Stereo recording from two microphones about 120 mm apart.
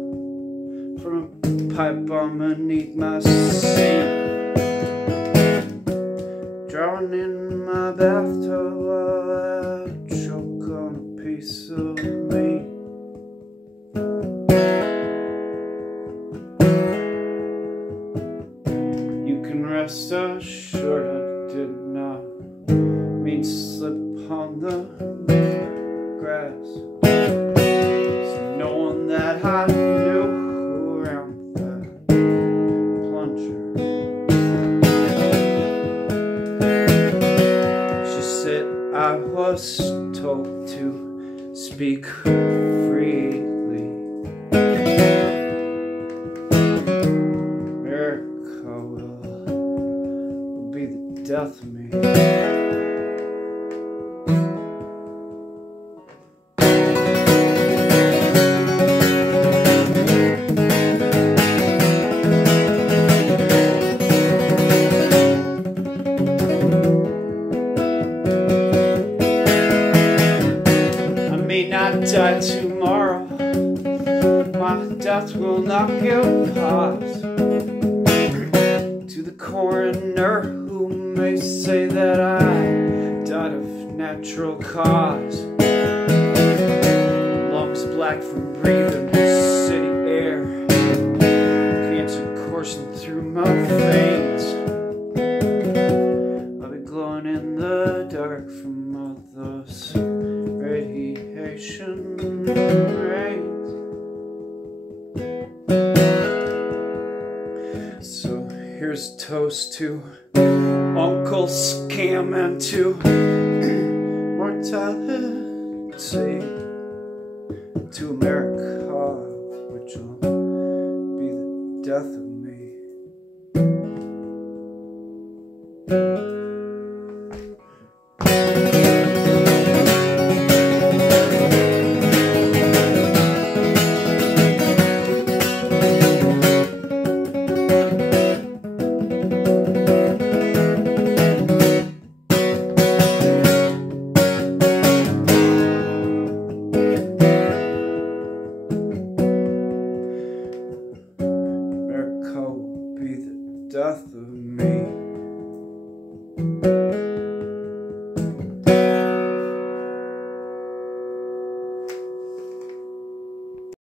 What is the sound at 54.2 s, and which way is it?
Guitar, 15° right (ahead or behind).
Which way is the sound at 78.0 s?
5° left (ahead or behind).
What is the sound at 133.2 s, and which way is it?
Music, 20° left (ahead or behind).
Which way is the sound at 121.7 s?
Centre (ahead or behind).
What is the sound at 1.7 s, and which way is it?
Music, centre (ahead or behind).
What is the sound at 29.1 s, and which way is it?
Music, centre (ahead or behind).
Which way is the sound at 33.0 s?
Centre (ahead or behind).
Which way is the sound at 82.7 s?
20° left (ahead or behind).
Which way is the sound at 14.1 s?
20° left (ahead or behind).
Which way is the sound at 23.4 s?
5° right (ahead or behind).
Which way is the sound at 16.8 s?
20° left (ahead or behind).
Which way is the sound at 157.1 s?
15° left (ahead or behind).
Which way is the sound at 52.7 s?
5° right (ahead or behind).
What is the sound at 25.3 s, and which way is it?
Music, 30° left (ahead or behind).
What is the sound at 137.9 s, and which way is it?
Music, 25° left (ahead or behind).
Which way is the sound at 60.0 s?
5° left (ahead or behind).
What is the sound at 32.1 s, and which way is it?
Music, 5° left (ahead or behind).